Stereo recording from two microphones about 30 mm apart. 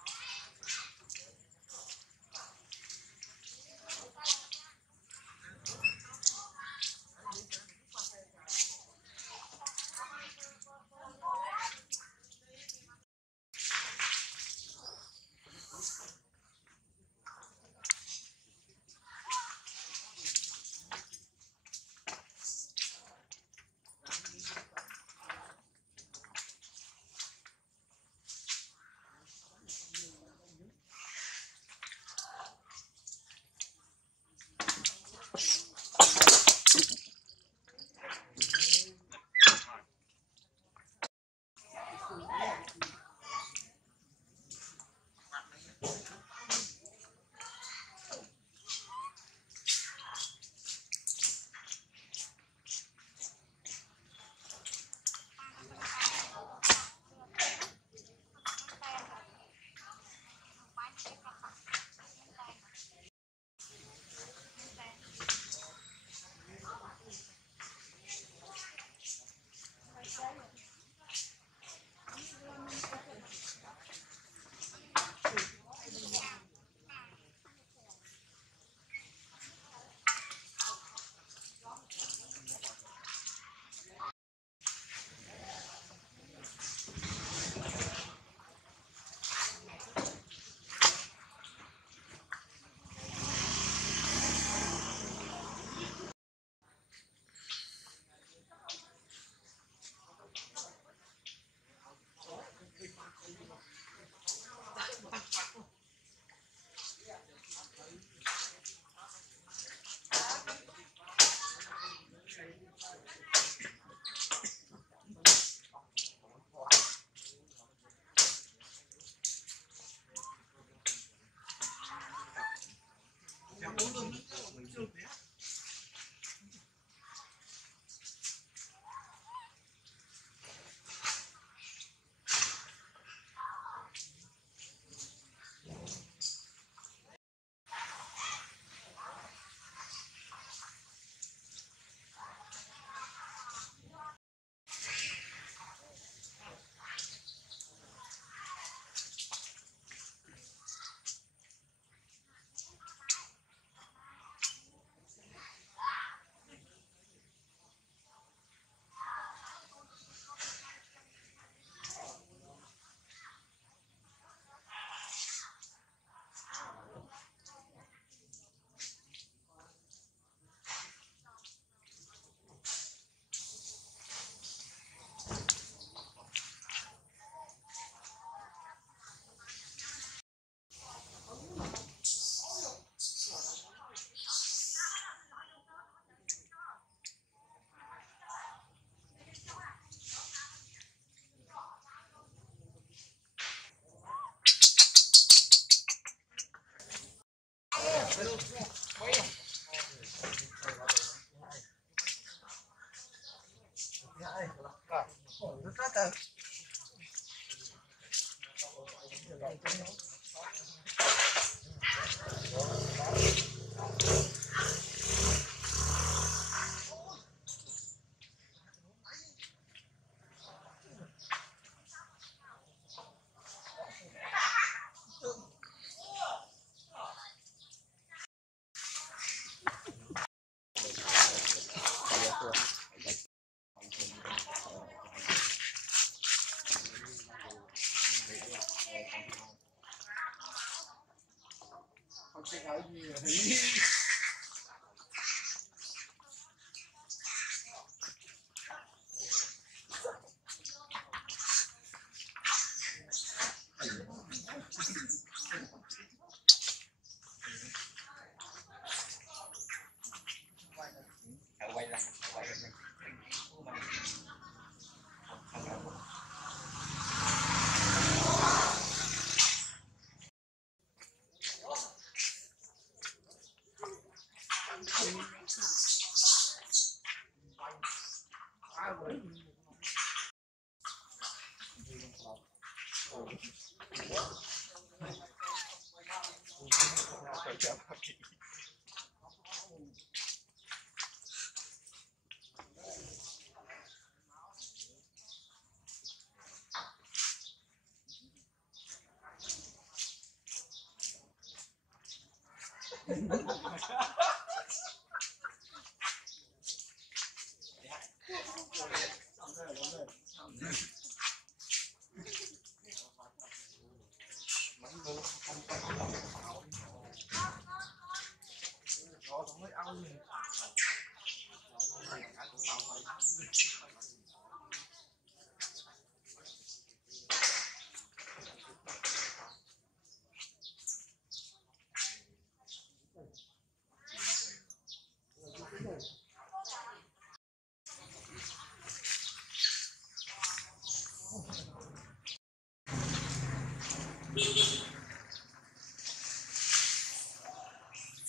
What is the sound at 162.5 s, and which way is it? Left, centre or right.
Bathtub, centre.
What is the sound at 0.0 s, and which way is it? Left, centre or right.
Bathtub, centre.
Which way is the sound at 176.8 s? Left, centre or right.
Centre.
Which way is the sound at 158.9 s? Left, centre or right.
Centre.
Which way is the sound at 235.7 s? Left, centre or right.
Left.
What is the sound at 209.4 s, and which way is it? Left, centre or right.
Speech, centre.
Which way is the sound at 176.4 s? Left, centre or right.
Centre.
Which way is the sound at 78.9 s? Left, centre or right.
Centre.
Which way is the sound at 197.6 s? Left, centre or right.
Centre.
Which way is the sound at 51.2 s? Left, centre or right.
Centre.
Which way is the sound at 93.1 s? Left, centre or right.
Right.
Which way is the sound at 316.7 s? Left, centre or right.
Centre.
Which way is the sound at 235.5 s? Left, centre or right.
Left.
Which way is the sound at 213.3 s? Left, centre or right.
Centre.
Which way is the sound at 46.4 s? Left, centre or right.
Centre.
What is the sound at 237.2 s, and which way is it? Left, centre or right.
Bathtub, centre.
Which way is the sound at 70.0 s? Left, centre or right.
Centre.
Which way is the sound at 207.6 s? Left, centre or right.
Centre.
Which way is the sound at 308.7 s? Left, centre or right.
Centre.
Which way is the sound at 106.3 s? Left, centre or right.
Centre.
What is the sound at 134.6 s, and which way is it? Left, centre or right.
Dog, centre.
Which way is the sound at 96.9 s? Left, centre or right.
Centre.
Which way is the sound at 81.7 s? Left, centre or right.
Right.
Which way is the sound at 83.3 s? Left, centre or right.
Centre.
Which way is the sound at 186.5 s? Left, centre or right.
Centre.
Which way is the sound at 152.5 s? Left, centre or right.
Centre.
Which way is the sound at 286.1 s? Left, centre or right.
Centre.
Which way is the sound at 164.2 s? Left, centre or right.
Centre.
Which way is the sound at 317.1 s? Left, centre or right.
Centre.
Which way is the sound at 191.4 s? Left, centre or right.
Centre.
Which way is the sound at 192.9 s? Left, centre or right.
Centre.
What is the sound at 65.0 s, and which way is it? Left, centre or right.
Finger snapping, centre.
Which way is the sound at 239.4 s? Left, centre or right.
Centre.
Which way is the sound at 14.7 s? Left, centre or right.
Centre.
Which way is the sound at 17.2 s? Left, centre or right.
Centre.